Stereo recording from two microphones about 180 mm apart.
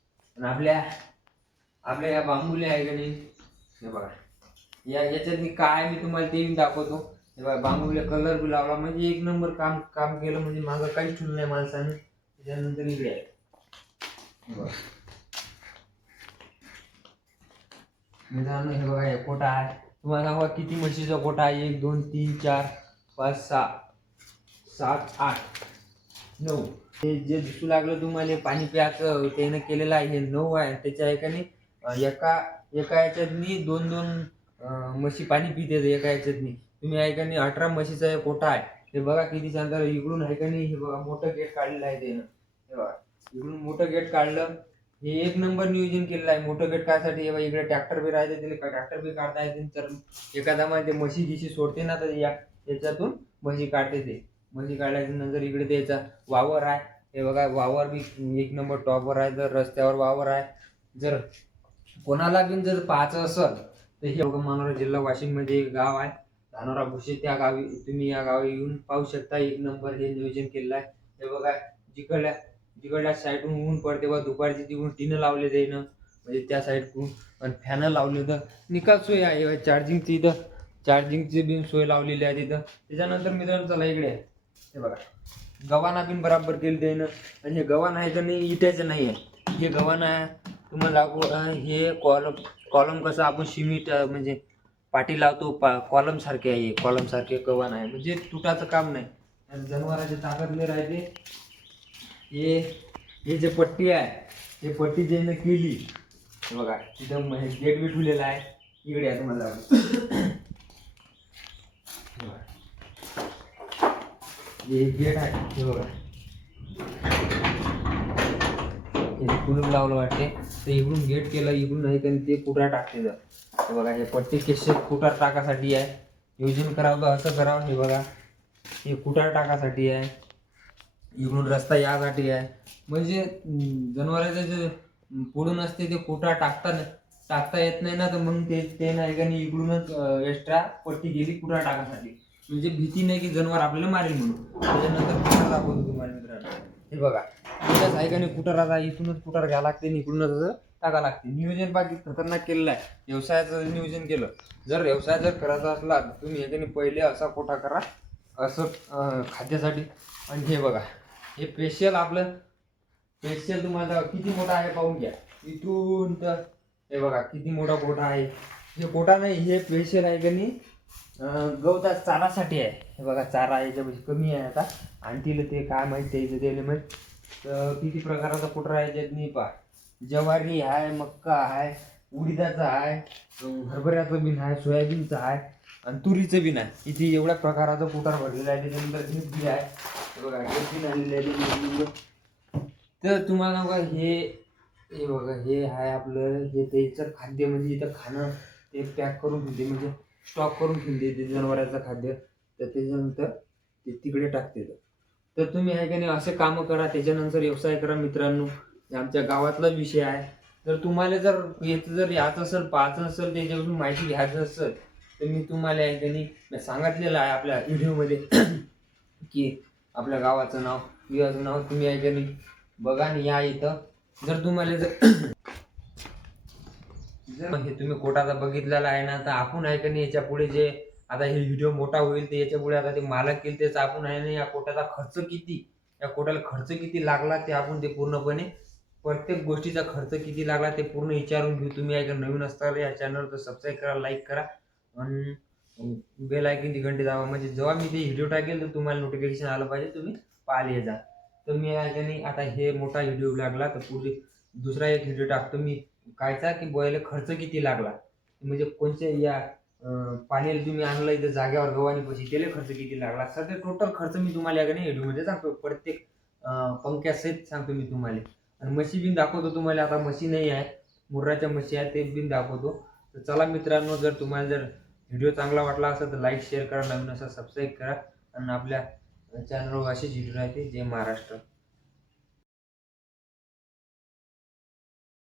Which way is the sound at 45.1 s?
15° right (ahead or behind).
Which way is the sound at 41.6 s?
10° right (ahead or behind).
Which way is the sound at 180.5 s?
5° left (ahead or behind).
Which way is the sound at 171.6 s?
15° left (ahead or behind).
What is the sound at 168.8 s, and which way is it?
Speech, 45° left (ahead or behind).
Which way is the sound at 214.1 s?
5° left (ahead or behind).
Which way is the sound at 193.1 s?
Centre (ahead or behind).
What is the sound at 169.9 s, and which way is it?
Speech, 60° left (ahead or behind).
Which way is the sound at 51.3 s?
5° right (ahead or behind).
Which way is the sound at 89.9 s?
35° left (ahead or behind).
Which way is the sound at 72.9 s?
10° left (ahead or behind).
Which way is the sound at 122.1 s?
Centre (ahead or behind).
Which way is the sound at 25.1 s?
5° left (ahead or behind).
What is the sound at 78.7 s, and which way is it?
Speech, 70° left (ahead or behind).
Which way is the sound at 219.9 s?
Centre (ahead or behind).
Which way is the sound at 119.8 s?
5° right (ahead or behind).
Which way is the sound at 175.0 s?
15° right (ahead or behind).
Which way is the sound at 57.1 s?
30° right (ahead or behind).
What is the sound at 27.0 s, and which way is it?
A man's voice, centre (ahead or behind).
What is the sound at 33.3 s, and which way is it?
A man's voice, 5° right (ahead or behind).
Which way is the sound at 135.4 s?
Centre (ahead or behind).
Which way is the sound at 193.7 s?
15° right (ahead or behind).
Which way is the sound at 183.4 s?
5° left (ahead or behind).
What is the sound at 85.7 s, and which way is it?
A man's voice, 5° left (ahead or behind).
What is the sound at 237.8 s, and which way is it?
Speech, centre (ahead or behind).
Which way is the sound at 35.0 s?
10° left (ahead or behind).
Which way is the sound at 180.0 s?
20° left (ahead or behind).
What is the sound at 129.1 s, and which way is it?
Speech, 40° left (ahead or behind).